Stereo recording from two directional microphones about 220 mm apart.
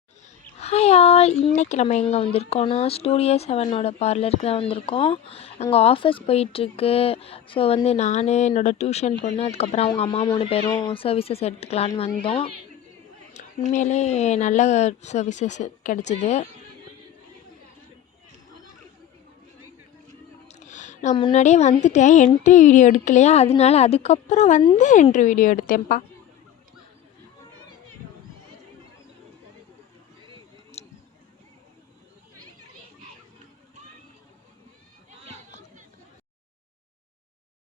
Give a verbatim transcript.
Hi all, இன்றைக்கி நம்ம எங்கே வந்திருக்கோன்னா ஸ்டூடியோ செவனோட பார்லருக்கு தான் வந்திருக்கோம். அங்கே ஆஃபீஸ் போயிட்டுருக்கு. ஸோ வந்து நான் என்னோடய டியூஷன் பொண்ணு அதுக்கப்புறம் அவங்க அம்மா மூணு பேரும் சர்வீசஸ் எடுத்துக்கலான்னு வந்தோம். உண்மையிலே நல்ல சர்வீசஸ் கிடச்சிது. நான் முன்னாடியே வந்துட்டேன், என்ட்ரி வீடியோ எடுக்கலையா, அதனால அதுக்கப்புறம் வந்து என்ட்ரி வீடியோ எடுத்தேன்ப்பா.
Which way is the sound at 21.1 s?
25° left (ahead or behind).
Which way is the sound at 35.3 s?
35° right (ahead or behind).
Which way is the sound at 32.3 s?
90° right.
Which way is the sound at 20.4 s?
30° left (ahead or behind).